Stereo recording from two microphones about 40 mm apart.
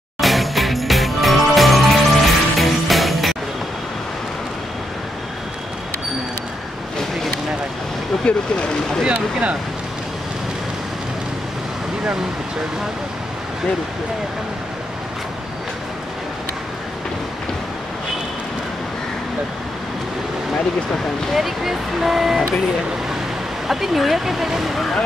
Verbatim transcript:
रुके रुके ना अभी यहाँ रुके ना अभी ना हम पिक्चर दे रुके मैरी क्रिसमस मैरी क्रिसमस अभी न्यू ईयर के पहले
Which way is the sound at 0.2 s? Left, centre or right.
Centre.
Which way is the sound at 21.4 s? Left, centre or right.
Centre.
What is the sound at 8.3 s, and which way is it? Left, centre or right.
Speech, left.